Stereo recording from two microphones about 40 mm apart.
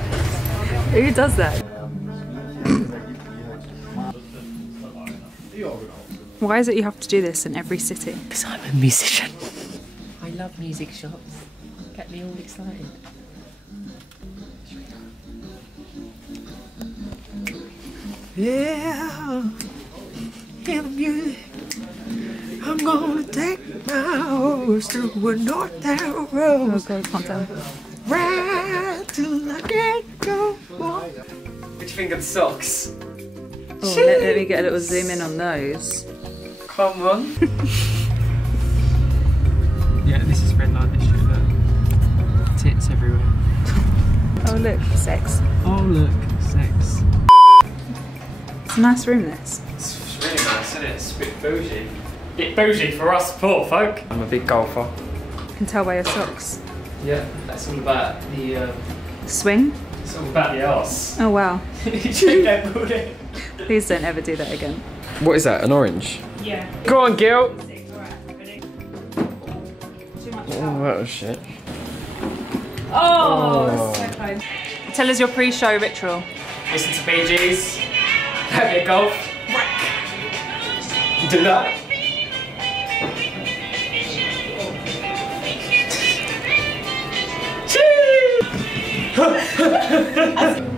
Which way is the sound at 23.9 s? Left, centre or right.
Centre.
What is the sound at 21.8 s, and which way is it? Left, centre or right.
Music, centre.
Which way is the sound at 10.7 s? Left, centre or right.
Centre.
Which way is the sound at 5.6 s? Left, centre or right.
Centre.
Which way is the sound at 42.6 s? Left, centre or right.
Centre.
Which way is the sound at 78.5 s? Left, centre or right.
Centre.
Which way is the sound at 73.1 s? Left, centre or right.
Centre.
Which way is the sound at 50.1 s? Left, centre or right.
Centre.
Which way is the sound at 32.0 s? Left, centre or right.
Centre.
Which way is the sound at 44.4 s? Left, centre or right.
Centre.